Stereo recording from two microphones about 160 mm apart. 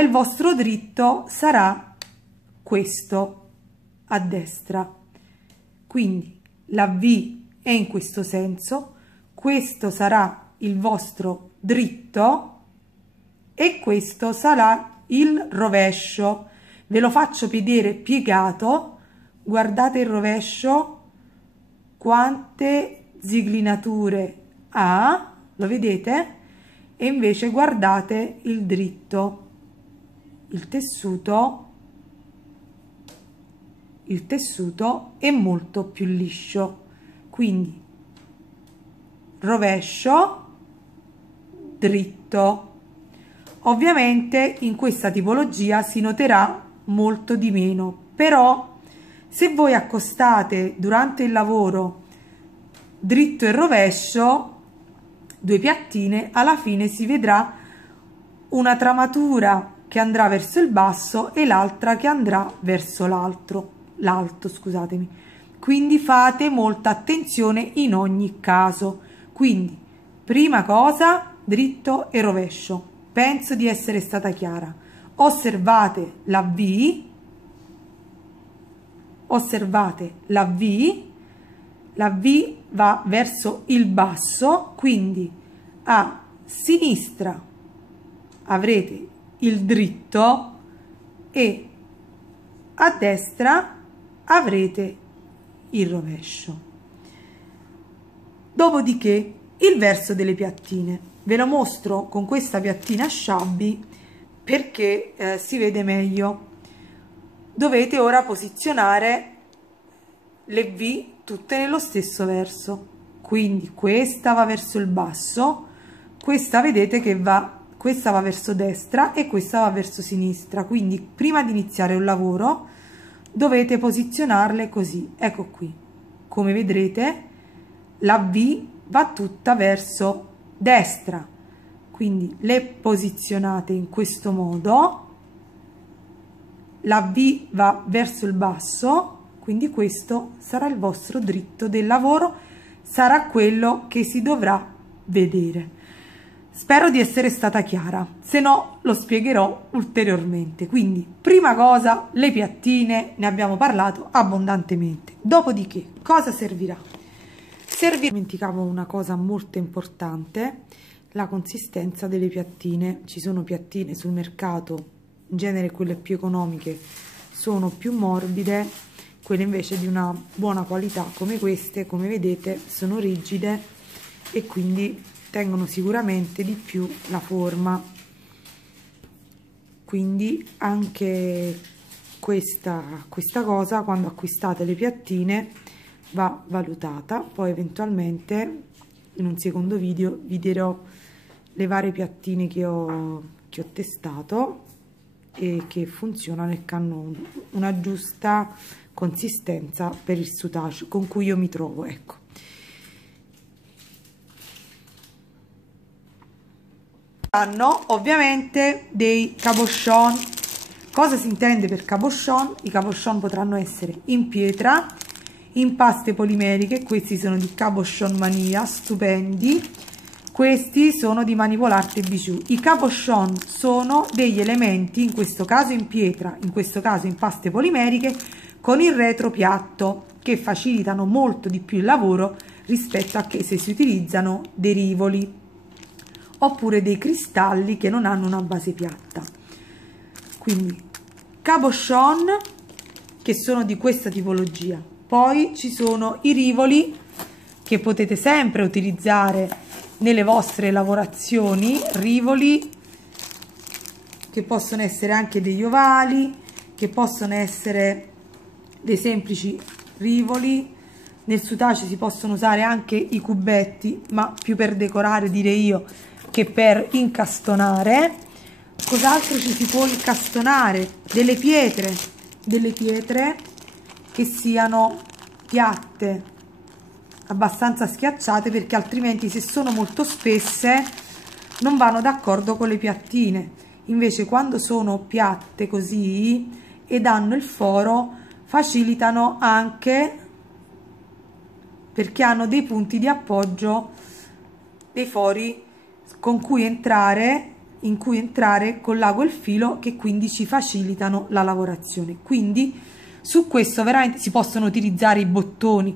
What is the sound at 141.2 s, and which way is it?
A woman's voice, 15° right (ahead or behind).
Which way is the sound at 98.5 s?
10° right (ahead or behind).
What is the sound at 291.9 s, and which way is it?
Speech, 15° right (ahead or behind).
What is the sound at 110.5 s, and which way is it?
A woman's voice, 15° right (ahead or behind).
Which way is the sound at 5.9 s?
15° right (ahead or behind).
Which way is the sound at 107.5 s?
15° right (ahead or behind).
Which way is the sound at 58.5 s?
15° right (ahead or behind).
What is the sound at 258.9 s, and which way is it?
Speech, 20° right (ahead or behind).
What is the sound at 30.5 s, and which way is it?
A woman's voice, 15° right (ahead or behind).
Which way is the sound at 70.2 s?
10° right (ahead or behind).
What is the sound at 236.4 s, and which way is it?
A woman's voice, 15° right (ahead or behind).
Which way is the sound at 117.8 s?
15° right (ahead or behind).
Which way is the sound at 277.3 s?
15° right (ahead or behind).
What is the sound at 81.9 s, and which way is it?
Speech, 10° right (ahead or behind).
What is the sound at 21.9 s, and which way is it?
A woman's voice, 15° right (ahead or behind).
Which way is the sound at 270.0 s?
Centre (ahead or behind).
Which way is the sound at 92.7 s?
10° right (ahead or behind).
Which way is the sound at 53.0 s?
15° right (ahead or behind).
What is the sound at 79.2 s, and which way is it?
Speech, 10° right (ahead or behind).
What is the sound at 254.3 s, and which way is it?
A woman's voice, 25° right (ahead or behind).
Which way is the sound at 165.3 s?
5° right (ahead or behind).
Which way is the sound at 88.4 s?
10° right (ahead or behind).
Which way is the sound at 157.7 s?
Centre (ahead or behind).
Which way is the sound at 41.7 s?
10° right (ahead or behind).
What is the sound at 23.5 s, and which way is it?
A woman's voice, 10° right (ahead or behind).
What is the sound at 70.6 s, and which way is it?
Speech, 10° right (ahead or behind).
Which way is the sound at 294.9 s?
15° right (ahead or behind).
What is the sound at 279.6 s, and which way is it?
Speech, 5° right (ahead or behind).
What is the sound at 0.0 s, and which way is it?
A woman's voice, 15° right (ahead or behind).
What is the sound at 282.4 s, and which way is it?
Speech, 10° right (ahead or behind).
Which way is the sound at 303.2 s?
Centre (ahead or behind).